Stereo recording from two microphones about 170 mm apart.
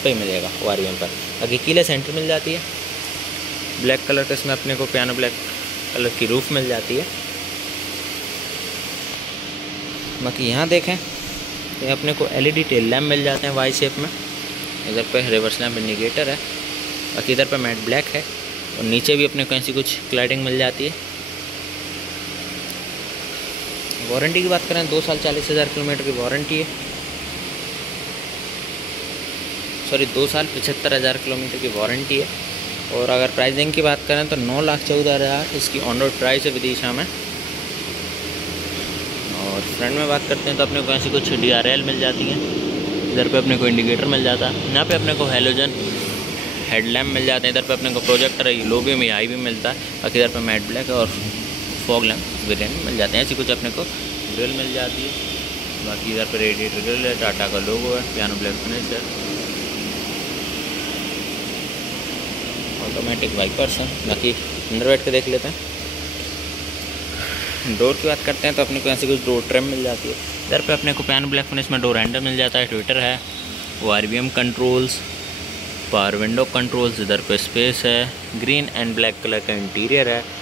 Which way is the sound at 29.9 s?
10° left (ahead or behind).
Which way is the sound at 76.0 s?
10° right (ahead or behind).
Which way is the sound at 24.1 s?
10° left (ahead or behind).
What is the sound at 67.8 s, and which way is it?
Speech, 5° left (ahead or behind).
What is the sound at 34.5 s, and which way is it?
Speech, 15° right (ahead or behind).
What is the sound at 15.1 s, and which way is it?
Speech, 5° right (ahead or behind).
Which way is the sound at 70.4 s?
15° left (ahead or behind).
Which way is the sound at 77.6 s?
5° left (ahead or behind).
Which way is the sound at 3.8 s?
10° left (ahead or behind).